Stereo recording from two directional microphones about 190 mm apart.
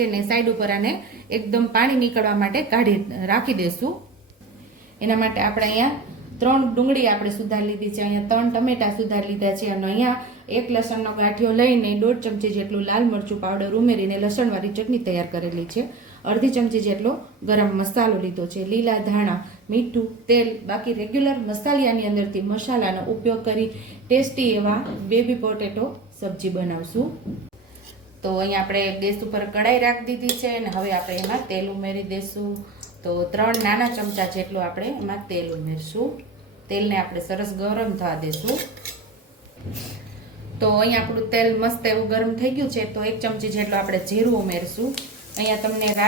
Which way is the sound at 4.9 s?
45° right (ahead or behind).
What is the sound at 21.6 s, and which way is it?
A woman's voice, 50° right (ahead or behind).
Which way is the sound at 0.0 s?
50° right (ahead or behind).